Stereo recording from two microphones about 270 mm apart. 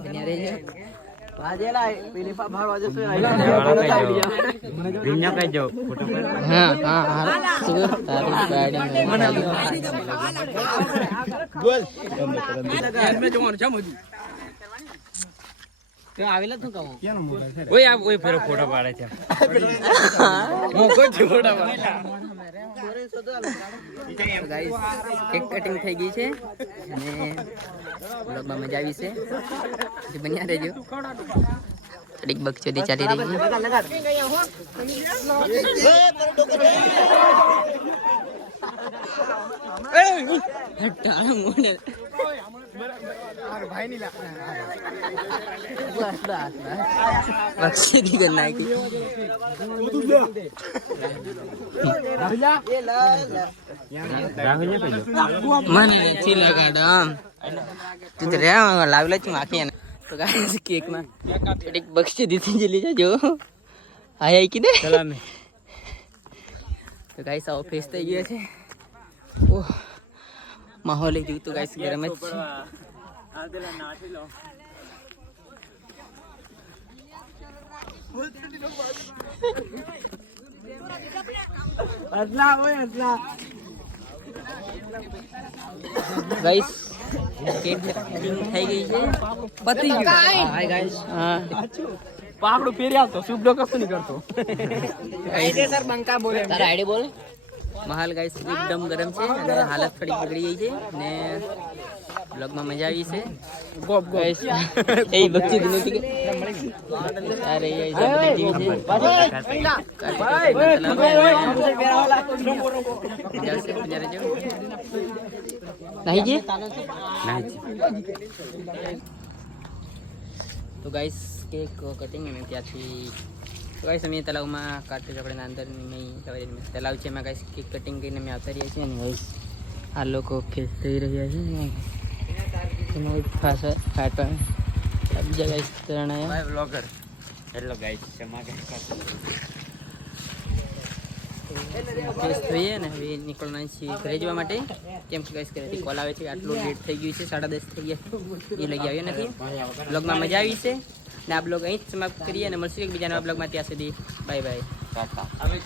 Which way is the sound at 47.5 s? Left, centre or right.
Centre.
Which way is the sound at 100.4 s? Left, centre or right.
Centre.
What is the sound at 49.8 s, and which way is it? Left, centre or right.
Speech, right.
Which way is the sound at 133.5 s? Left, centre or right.
Centre.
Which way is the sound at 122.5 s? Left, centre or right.
Centre.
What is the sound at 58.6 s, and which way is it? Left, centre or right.
Speech, centre.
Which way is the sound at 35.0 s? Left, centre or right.
Right.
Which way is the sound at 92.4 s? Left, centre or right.
Centre.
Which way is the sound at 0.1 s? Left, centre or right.
Centre.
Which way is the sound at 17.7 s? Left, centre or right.
Right.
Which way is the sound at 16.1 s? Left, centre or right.
Right.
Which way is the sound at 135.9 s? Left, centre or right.
Centre.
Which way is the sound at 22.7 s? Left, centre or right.
Right.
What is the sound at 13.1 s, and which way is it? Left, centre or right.
A man's voice, right.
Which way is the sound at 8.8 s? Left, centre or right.
Centre.